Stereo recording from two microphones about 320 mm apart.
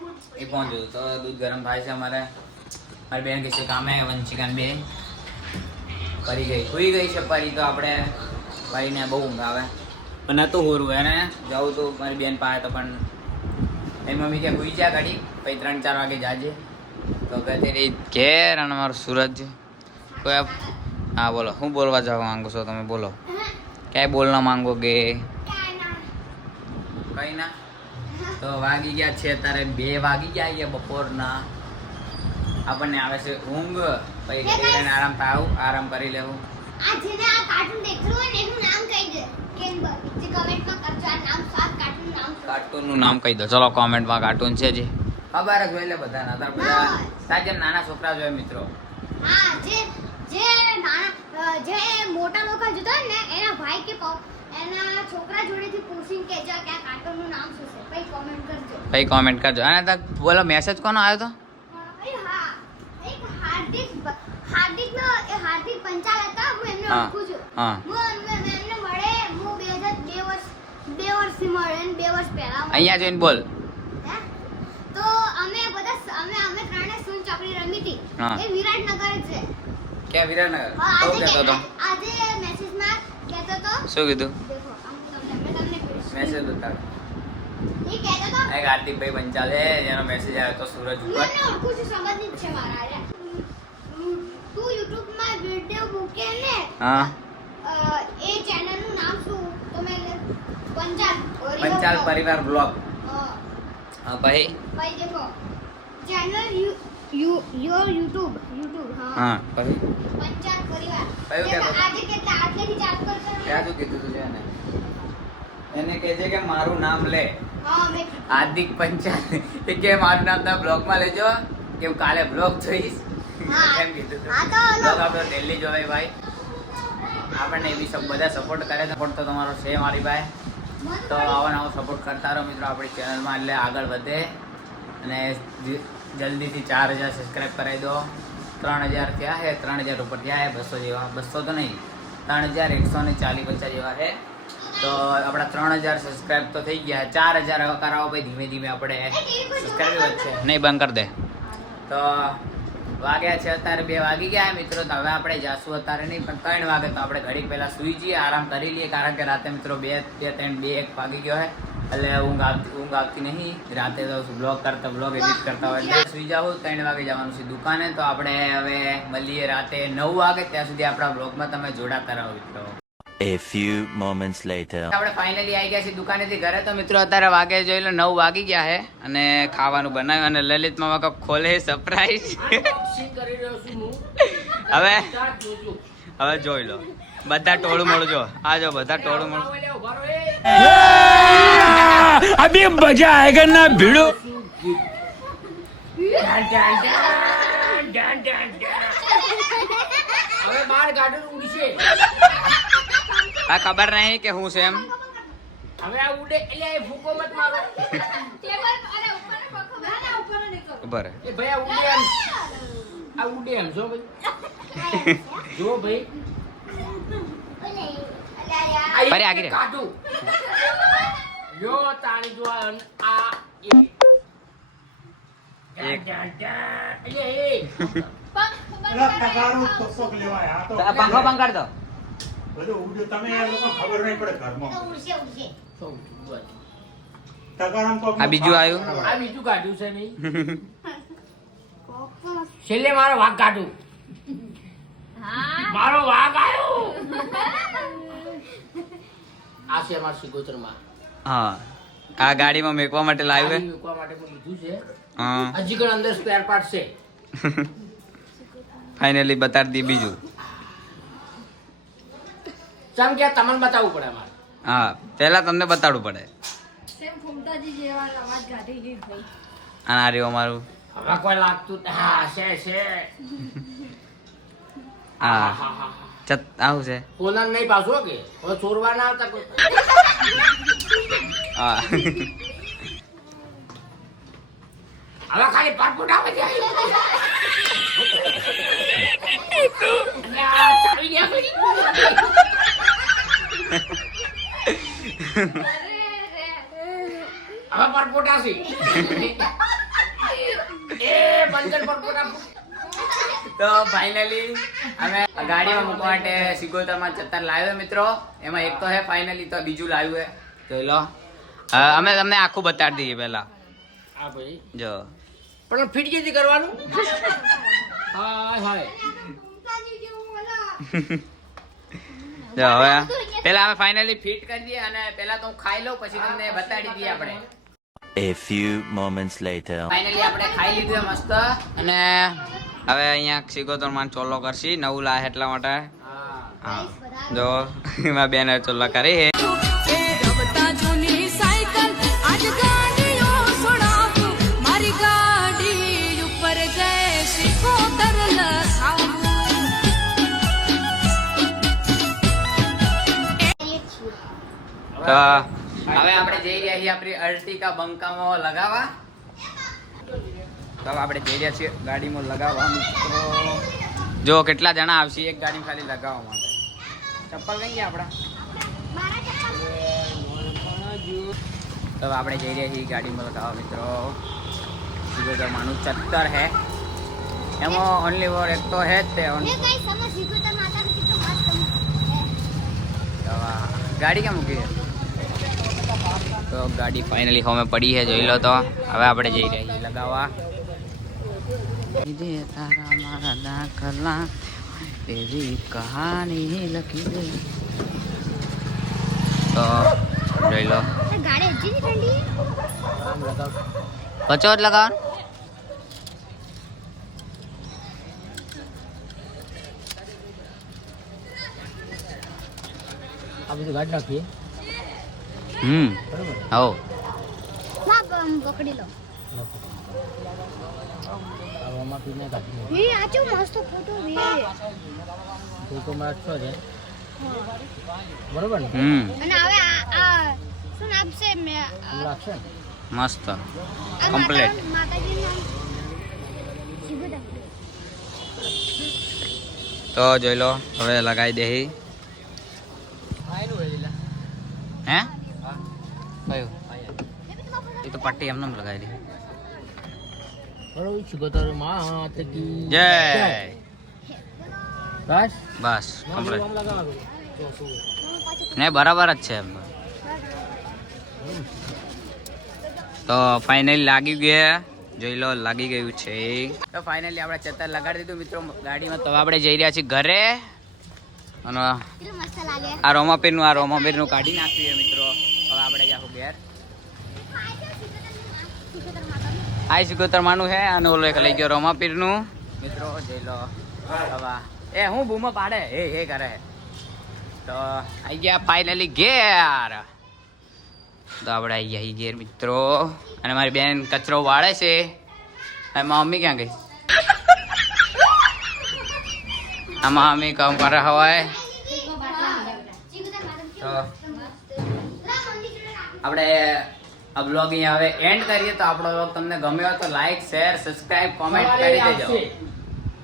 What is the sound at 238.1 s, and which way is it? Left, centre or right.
Speech, centre.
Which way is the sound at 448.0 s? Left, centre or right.
Centre.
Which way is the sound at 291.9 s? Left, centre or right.
Centre.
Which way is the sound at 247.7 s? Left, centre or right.
Centre.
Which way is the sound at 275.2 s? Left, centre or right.
Centre.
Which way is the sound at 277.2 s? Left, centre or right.
Centre.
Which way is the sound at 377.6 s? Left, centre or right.
Centre.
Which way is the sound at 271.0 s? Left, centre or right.
Centre.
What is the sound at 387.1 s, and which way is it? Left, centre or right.
Speech, right.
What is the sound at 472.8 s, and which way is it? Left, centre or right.
A man's voice, centre.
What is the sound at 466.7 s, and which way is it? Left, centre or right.
Speech, centre.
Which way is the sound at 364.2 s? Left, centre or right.
Centre.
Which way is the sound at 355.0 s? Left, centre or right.
Centre.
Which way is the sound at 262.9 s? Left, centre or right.
Centre.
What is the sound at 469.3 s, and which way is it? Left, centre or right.
A man's voice, centre.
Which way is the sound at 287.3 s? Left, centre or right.
Centre.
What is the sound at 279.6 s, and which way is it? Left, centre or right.
A man's voice, centre.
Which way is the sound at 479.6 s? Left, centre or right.
Centre.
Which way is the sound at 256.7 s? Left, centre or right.
Centre.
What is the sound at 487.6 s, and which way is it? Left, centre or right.
Speech, centre.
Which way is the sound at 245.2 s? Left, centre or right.
Centre.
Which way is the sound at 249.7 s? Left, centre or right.
Centre.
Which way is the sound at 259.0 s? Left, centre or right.
Centre.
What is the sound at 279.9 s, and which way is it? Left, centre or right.
Fowl, centre.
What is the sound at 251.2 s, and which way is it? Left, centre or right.
A man's voice, centre.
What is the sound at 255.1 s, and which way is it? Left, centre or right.
A man's voice, centre.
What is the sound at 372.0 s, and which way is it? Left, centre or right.
Speech, centre.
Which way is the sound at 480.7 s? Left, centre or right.
Centre.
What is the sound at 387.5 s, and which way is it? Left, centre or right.
Speech, centre.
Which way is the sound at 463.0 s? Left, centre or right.
Centre.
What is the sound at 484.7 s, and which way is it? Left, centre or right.
Speech, centre.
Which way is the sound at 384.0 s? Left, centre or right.
Centre.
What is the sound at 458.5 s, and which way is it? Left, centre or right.
Speech, centre.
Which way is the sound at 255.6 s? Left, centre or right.
Centre.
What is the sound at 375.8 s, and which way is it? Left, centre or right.
Speech, centre.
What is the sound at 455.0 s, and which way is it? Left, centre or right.
A man's voice, left.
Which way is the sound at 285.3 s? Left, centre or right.
Centre.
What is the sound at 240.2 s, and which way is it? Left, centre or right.
A man's voice, centre.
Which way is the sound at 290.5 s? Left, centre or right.
Centre.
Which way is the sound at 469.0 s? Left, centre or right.
Right.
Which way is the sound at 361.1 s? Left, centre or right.
Centre.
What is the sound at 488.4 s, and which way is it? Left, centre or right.
A man's voice, centre.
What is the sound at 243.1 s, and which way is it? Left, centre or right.
A man's voice, centre.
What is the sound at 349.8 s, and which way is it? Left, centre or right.
Music, centre.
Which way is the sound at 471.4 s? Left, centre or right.
Centre.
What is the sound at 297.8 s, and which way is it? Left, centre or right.
A woman's voice, centre.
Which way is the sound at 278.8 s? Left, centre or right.
Centre.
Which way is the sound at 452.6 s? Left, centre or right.
Centre.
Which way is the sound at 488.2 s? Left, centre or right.
Right.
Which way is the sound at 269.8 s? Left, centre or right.
Centre.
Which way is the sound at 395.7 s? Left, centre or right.
Centre.